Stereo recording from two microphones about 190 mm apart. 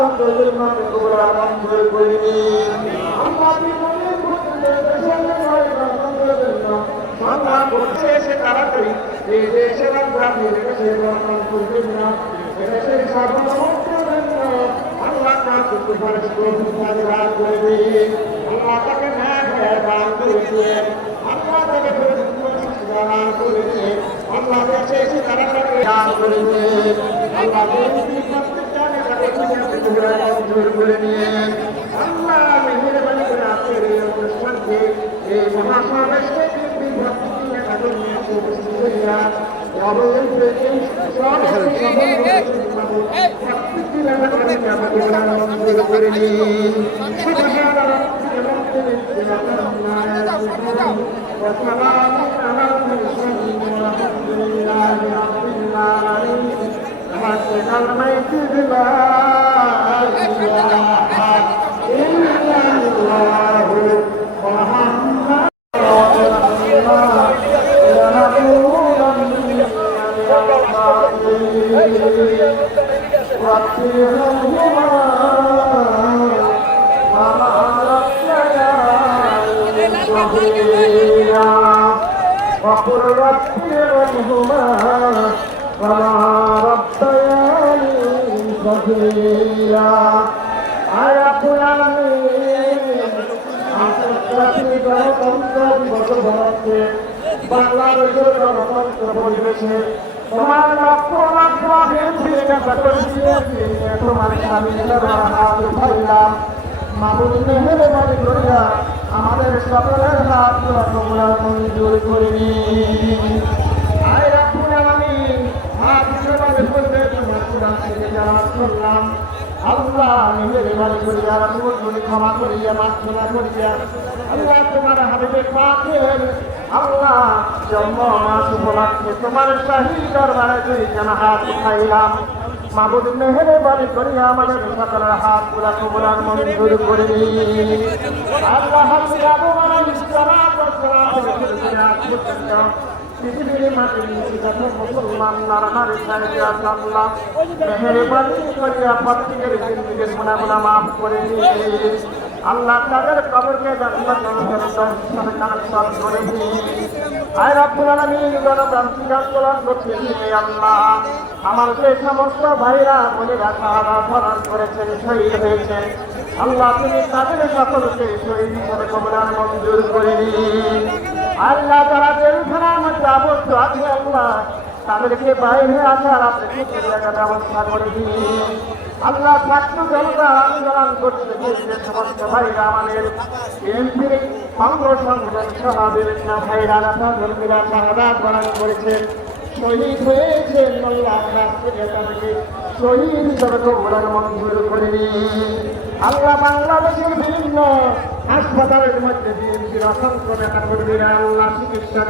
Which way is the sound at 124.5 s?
55° right (ahead or behind).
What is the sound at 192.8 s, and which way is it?
Music, 25° right (ahead or behind).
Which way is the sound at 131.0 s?
10° right (ahead or behind).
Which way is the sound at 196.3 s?
15° right (ahead or behind).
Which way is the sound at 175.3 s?
10° right (ahead or behind).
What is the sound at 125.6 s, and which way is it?
A man's voice, 35° right (ahead or behind).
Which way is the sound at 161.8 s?
10° right (ahead or behind).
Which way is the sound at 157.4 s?
5° right (ahead or behind).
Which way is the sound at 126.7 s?
20° right (ahead or behind).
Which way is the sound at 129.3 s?
Centre (ahead or behind).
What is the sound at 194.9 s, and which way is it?
Music, 20° right (ahead or behind).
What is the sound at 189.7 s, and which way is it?
Music, 30° right (ahead or behind).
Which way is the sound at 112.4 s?
35° right (ahead or behind).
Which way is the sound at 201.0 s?
65° right (ahead or behind).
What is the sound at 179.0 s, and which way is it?
A man's voice, 20° right (ahead or behind).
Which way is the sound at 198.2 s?
45° right (ahead or behind).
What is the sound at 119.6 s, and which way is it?
A man's voice, 30° right (ahead or behind).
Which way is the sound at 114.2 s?
60° right (ahead or behind).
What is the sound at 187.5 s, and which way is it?
Speech, 40° right (ahead or behind).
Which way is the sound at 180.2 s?
15° right (ahead or behind).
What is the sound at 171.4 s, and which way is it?
Speech, 5° right (ahead or behind).